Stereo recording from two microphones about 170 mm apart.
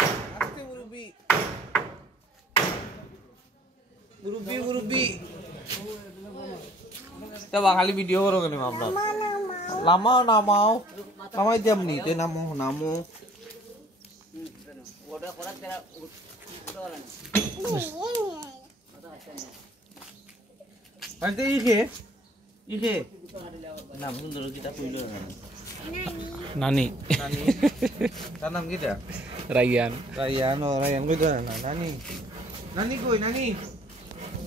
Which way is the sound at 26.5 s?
5° left (ahead or behind).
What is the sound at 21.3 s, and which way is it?
Speech, 15° right (ahead or behind).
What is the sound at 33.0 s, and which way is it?
Speech, 30° right (ahead or behind).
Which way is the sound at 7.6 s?
5° left (ahead or behind).